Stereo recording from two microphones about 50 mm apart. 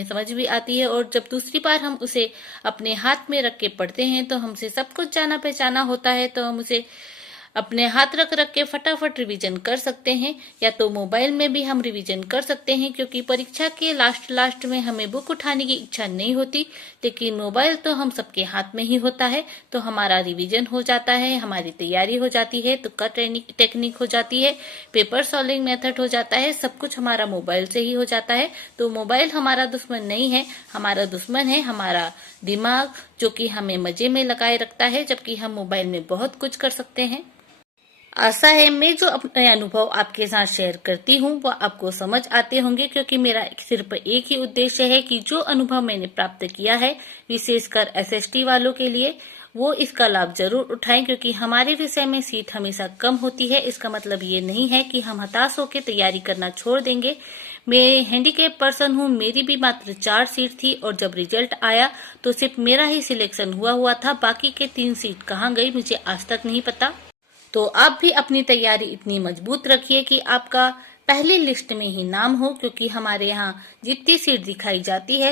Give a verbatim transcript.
समझ भी आती है। और जब दूसरी बार हम उसे अपने हाथ में रख के पढ़ते हैं तो हमसे सब कुछ जाना पहचाना होता है, तो हम उसे अपने हाथ रख रख के फटाफट रिवीजन कर सकते हैं, या तो मोबाइल में भी हम रिवीजन कर सकते हैं, क्योंकि परीक्षा के लास्ट लास्ट में हमें बुक उठाने की इच्छा नहीं होती, लेकिन मोबाइल तो हम सबके हाथ में ही होता है, तो हमारा रिवीजन हो जाता है, हमारी तैयारी हो जाती है, तुक्का टेक्निक हो जाती है, पेपर सॉल्विंग मेथड हो जाता है, सब कुछ हमारा मोबाइल से ही हो जाता है। तो मोबाइल हमारा दुश्मन नहीं है, हमारा दुश्मन है हमारा दिमाग, जो कि हमें मजे में लगाए रखता है, जबकि हम मोबाइल में बहुत कुछ कर सकते हैं। आशा है मैं जो अपने अनुभव आपके साथ शेयर करती हूँ वो आपको समझ आते होंगे, क्योंकि मेरा सिर्फ एक ही उद्देश्य है कि जो अनुभव मैंने प्राप्त किया है विशेषकर एसएसटी वालों के लिए, वो इसका लाभ जरूर उठाएं, क्योंकि हमारे विषय में सीट हमेशा कम होती है। इसका मतलब ये नहीं है कि हम हताश होकर तैयारी करना छोड़ देंगे। मैं हैंडीकैप पर्सन हूँ, मेरी भी मात्र चार सीट थी, और जब रिजल्ट आया तो सिर्फ मेरा ही सिलेक्शन हुआ हुआ था, बाकी के तीन सीट कहाँ गई मुझे आज तक नहीं पता। तो आप भी अपनी तैयारी इतनी मजबूत रखिए कि आपका पहली लिस्ट में ही नाम हो, क्योंकि हमारे यहाँ जितनी सीट दिखाई जाती है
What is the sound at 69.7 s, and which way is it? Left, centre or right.
Speech, right.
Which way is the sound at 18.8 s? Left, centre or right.
Right.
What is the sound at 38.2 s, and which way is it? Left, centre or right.
A woman's voice, right.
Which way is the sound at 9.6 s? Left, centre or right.
Right.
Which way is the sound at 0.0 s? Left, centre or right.
Right.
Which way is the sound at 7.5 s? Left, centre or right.
Centre.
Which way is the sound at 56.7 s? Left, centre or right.
Right.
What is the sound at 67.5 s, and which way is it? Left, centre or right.
A woman's voice, right.